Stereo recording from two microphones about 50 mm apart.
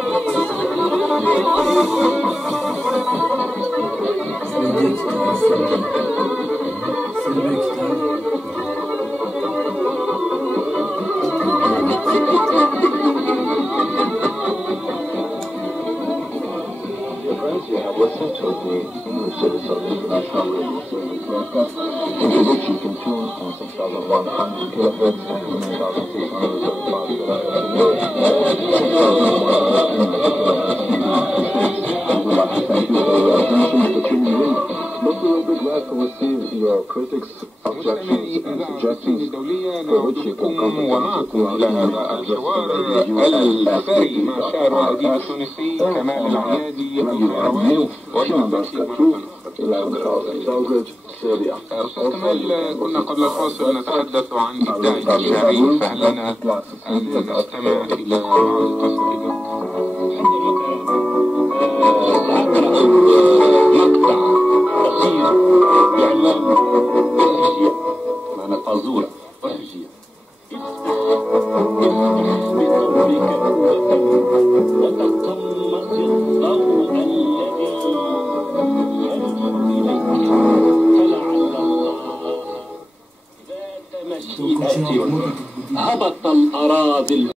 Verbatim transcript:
You have listened to the English edition of International Radio Service broadcast, into which you can tune on six thousand one hundred kilohertz and one thousand six hundred seventy-five kilohertz. We would like to thank you for your attention to tuning in, but we will be glad to receive your critics, objections, and suggestions, for which you can contact us through our الثري مع الشاعر والأديب التونسي كمال العيادي الروائي أستاذ كمال، كنا قبل الفاصل نتحدث عن إبداعك الشعري، فهل لنا أن نستمع إلى بعض قصائدك؟ مقطع قصير بعنوان أحجية، معنى قازورة أحجية. وتقمص الضوء الذي ينظر إليك، فلعل الله ذات مشيئة هبط الأراضي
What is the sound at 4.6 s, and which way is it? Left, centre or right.
Music, left.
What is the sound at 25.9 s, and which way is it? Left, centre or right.
A man's voice, centre.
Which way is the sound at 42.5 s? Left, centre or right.
Centre.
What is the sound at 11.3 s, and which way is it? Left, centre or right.
Music, left.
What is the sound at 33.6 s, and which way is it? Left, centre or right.
Music, left.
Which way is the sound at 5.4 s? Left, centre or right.
Left.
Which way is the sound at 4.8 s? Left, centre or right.
Centre.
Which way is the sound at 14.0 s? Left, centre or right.
Centre.